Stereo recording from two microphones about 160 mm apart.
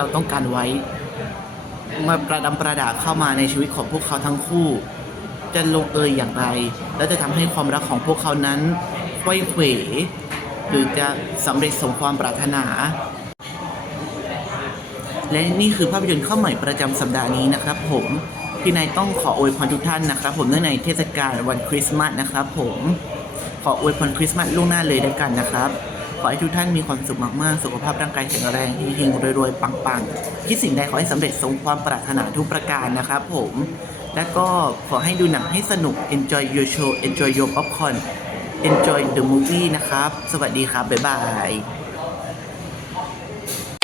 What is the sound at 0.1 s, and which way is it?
A man's voice, 10° right (ahead or behind).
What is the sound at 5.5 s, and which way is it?
A man's voice, 10° right (ahead or behind).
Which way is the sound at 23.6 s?
15° right (ahead or behind).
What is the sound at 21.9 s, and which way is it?
Speech, 10° right (ahead or behind).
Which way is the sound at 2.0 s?
15° right (ahead or behind).